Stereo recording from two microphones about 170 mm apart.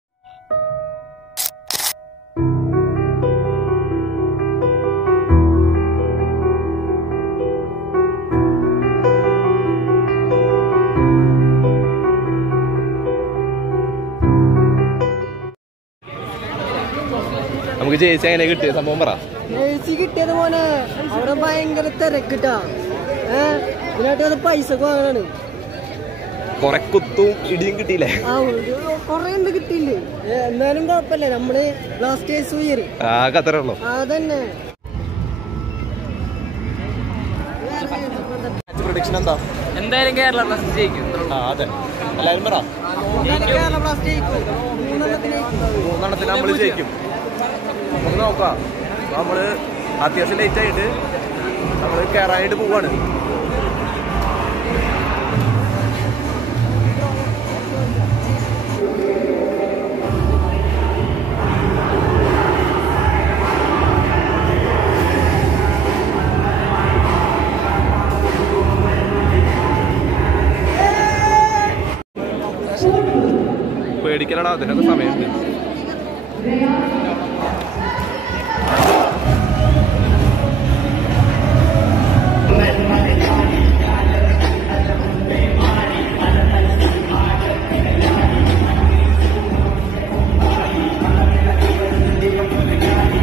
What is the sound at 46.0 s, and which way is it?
Speech, 20° right (ahead or behind).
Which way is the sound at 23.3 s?
30° right (ahead or behind).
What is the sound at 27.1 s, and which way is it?
Speech, 15° left (ahead or behind).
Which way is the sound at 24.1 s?
35° right (ahead or behind).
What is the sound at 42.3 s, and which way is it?
Speech, 45° right (ahead or behind).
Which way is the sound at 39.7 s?
5° right (ahead or behind).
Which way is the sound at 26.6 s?
5° right (ahead or behind).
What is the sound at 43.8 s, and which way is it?
A man's voice, centre (ahead or behind).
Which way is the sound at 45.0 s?
15° left (ahead or behind).